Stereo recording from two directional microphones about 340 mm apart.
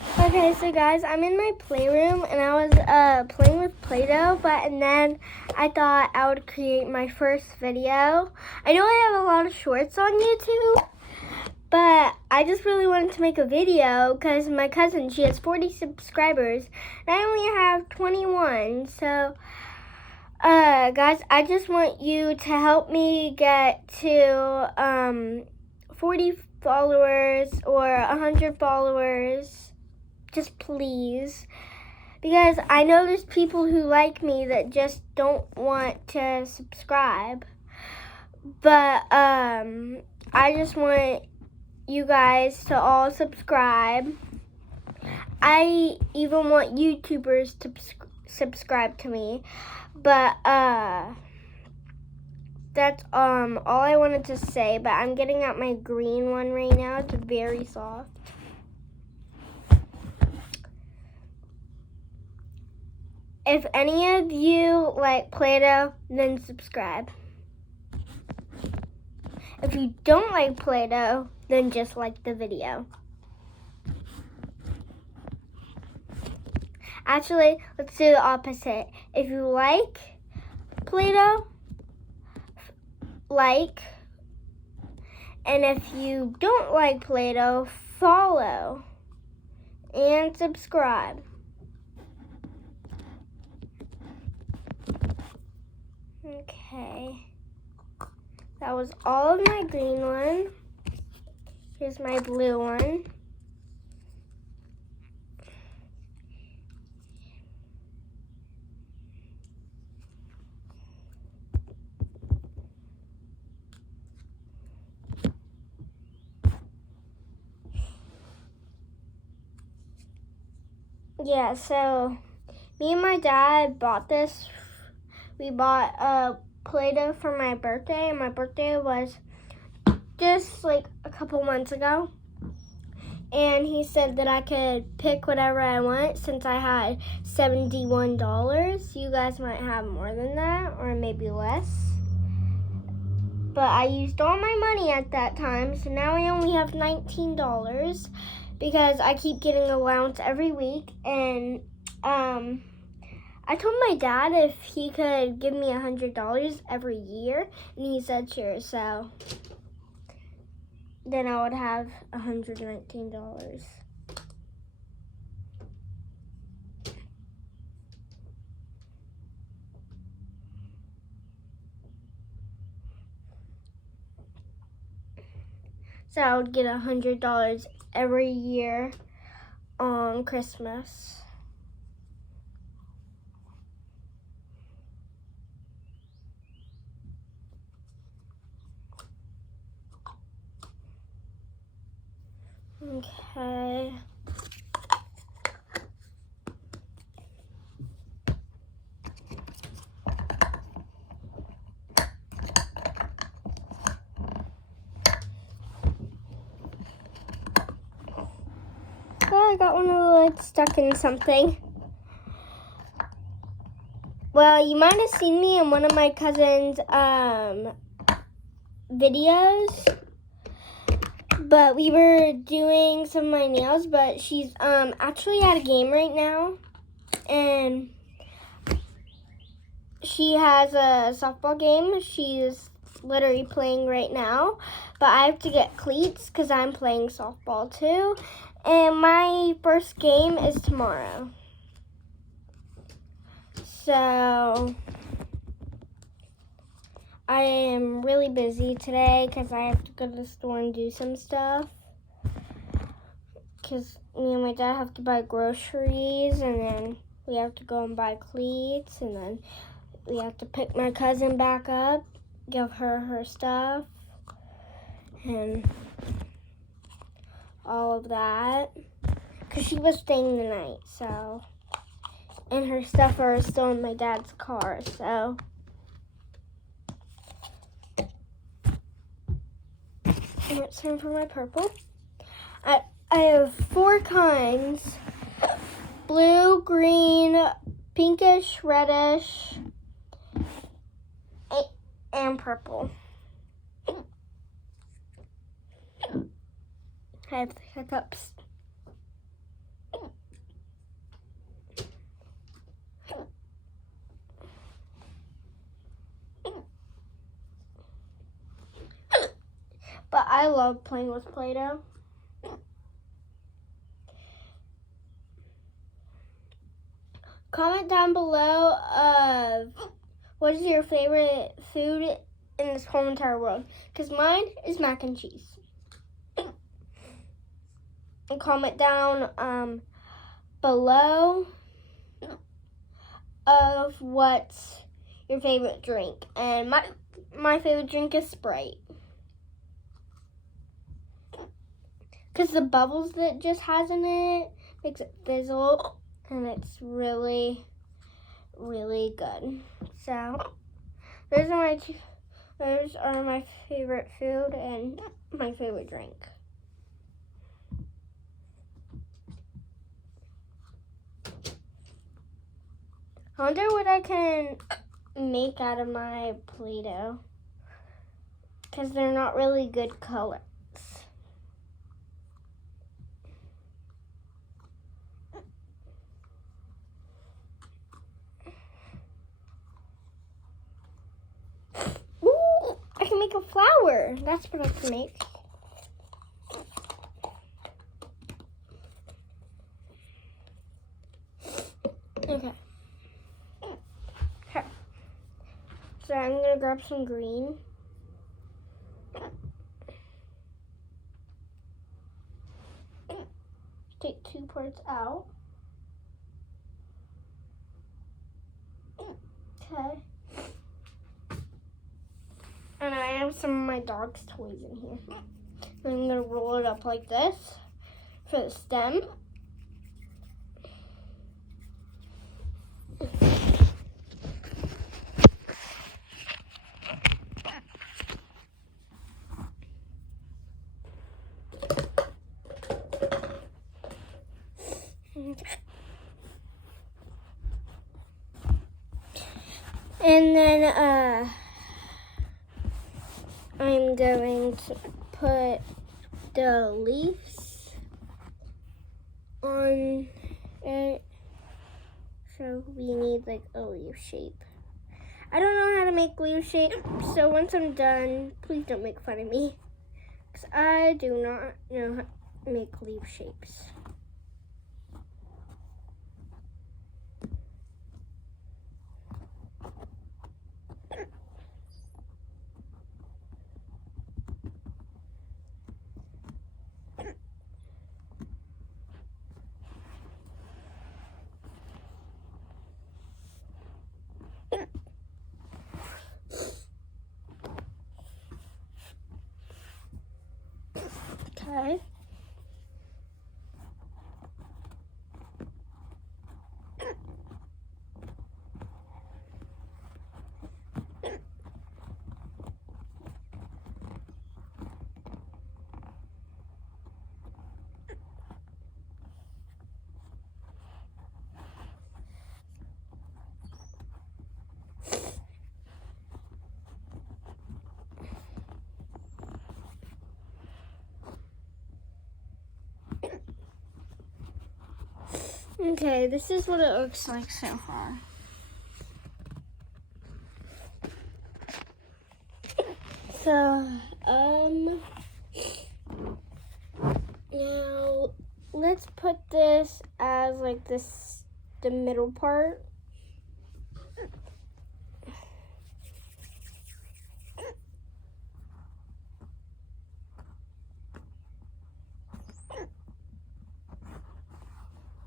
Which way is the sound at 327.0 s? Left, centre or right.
Centre.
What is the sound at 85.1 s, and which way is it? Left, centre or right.
A woman's voice, centre.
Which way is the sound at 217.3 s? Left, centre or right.
Left.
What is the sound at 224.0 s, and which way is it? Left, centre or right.
Speech, left.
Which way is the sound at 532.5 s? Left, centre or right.
Centre.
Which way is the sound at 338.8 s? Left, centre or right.
Centre.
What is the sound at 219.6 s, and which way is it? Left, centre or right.
Speech, left.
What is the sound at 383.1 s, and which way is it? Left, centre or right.
Speech, centre.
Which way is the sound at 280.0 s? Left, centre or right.
Left.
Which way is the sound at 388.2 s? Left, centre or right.
Centre.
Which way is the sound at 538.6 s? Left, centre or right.
Centre.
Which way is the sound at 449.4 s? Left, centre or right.
Centre.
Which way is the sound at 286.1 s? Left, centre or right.
Left.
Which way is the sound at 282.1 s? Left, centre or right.
Centre.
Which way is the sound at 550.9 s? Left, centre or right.
Centre.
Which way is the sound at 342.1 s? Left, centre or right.
Centre.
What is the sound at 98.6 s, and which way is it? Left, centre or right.
Speech, centre.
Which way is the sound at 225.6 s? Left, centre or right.
Left.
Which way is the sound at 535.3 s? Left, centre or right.
Centre.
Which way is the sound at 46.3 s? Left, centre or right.
Centre.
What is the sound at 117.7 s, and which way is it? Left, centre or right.
Wheeze, centre.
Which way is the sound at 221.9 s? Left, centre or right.
Centre.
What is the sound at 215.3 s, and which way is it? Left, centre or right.
A child's voice, centre.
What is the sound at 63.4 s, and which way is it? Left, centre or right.
Speech, centre.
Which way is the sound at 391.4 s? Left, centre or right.
Centre.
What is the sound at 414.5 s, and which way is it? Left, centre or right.
Speech, left.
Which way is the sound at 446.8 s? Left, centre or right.
Centre.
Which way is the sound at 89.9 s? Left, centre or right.
Centre.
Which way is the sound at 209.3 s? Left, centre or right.
Left.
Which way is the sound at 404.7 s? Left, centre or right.
Centre.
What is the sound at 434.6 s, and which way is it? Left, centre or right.
Snort, centre.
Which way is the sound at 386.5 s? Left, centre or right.
Centre.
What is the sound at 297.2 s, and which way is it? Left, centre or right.
A woman's voice, centre.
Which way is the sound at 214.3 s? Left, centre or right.
Centre.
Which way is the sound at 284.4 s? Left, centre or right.
Left.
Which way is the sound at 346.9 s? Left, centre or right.
Centre.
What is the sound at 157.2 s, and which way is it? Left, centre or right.
A woman's voice, centre.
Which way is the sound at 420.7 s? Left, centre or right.
Centre.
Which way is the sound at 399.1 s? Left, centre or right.
Centre.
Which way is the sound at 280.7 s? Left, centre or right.
Centre.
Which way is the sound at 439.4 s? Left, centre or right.
Centre.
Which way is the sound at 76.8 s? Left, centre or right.
Centre.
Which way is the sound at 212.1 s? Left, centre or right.
Left.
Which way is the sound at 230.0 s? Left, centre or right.
Centre.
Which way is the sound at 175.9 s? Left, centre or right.
Centre.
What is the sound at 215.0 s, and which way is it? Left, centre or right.
Speech, left.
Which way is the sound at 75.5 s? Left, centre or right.
Centre.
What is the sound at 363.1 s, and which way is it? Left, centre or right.
A child's voice, centre.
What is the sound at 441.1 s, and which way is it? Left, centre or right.
Speech, centre.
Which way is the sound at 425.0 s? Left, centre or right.
Left.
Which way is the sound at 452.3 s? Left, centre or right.
Right.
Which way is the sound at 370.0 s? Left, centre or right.
Centre.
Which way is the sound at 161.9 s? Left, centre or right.
Centre.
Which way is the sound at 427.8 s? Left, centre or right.
Left.